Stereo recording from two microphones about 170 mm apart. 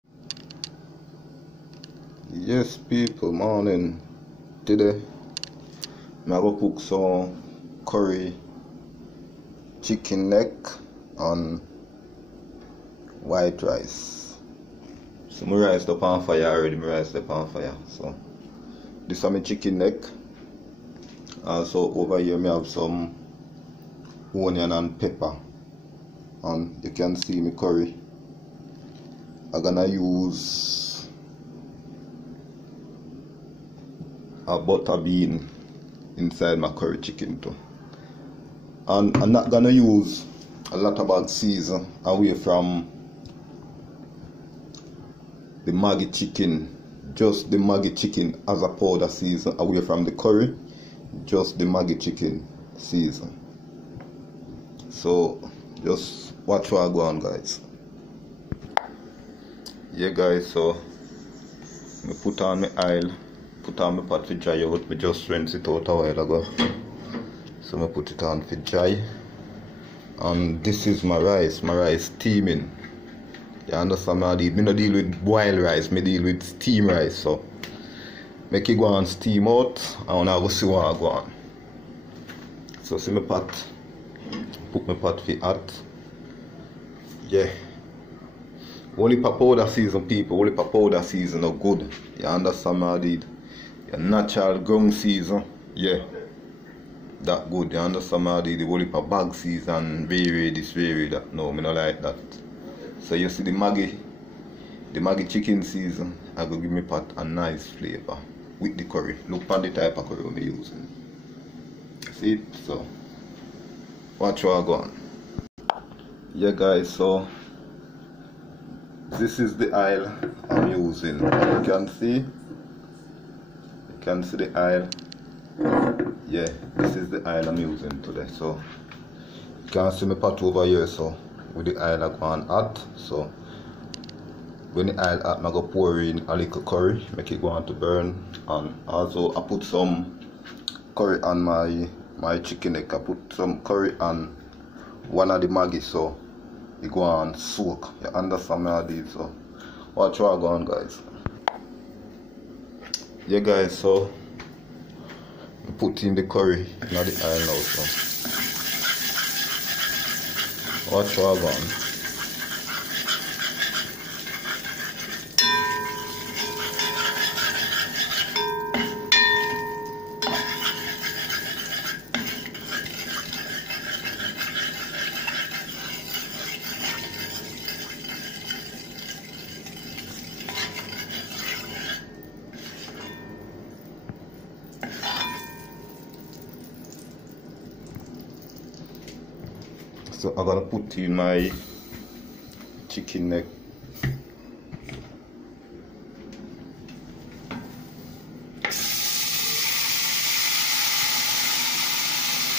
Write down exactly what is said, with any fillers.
Yes people, morning. Today I'm going to cook some curry chicken neck on white rice. So my rice up on fire already, my rice up on fire. So this is my chicken neck. Also over here I have some onion and pepper. And you can see my curry. I'm gonna use a butter bean inside my curry chicken too. And I'm not gonna use a lot about season away from the Maggi chicken, just the Maggi chicken as a powder season, away from the curry, just the Maggi chicken season. So just watch what I go on, guys. Yeah guys, so I put on my oil, put on my pot for dry out. I just rinse it out a while ago. So I put it on for dry. And this is my rice, my rice steaming. You understand what I deal? I don't deal with boiled rice, I deal with steam rice. So make it go and steam out and I will see what I go on. So see my pot, put my pot for hot. Yeah. Only for powder season, people, only for powder season are good. You understand what I did? Your natural ground season, yeah, that good. You understand what I did? The only for bag season, very this, very that. No, I don't like that. So you see the Maggi, the Maggi chicken season, I go give me pot a nice flavor with the curry. Look at the type of curry I'm using. See it? So watch what I go on. Yeah guys, so this is the oil I'm using. You can see, you can see the oil. Yeah, this is the oil I'm using today. So you can see my pot over here. So with the oil I go on hot. So when the oil hot, I go pour in a little curry, make it go on to burn. And also I put some curry on my my chicken neck. I put some curry on one of the Maggi, so you go on soak. You understand what I did? So watch what I go on, guys. Yeah guys, so I put in the curry in the oil now. So watch what I go on. So I'm gonna put in my chicken neck.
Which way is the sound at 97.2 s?
15° right (ahead or behind).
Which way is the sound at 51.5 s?
20° right (ahead or behind).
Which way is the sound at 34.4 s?
25° right (ahead or behind).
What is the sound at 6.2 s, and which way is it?
Speech, centre (ahead or behind).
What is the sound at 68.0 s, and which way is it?
Speech, 20° right (ahead or behind).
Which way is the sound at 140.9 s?
20° left (ahead or behind).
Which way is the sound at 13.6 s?
5° right (ahead or behind).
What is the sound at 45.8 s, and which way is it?
Speech, 15° right (ahead or behind).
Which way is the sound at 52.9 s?
20° right (ahead or behind).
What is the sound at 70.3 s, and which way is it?
Speech, 40° right (ahead or behind).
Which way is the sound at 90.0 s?
10° right (ahead or behind).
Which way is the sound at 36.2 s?
Centre (ahead or behind).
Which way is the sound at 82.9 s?
15° right (ahead or behind).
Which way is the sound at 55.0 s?
5° right (ahead or behind).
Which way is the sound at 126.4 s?
10° right (ahead or behind).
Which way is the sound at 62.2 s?
5° left (ahead or behind).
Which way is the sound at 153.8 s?
5° right (ahead or behind).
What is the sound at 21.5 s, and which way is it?
Speech, 5° right (ahead or behind).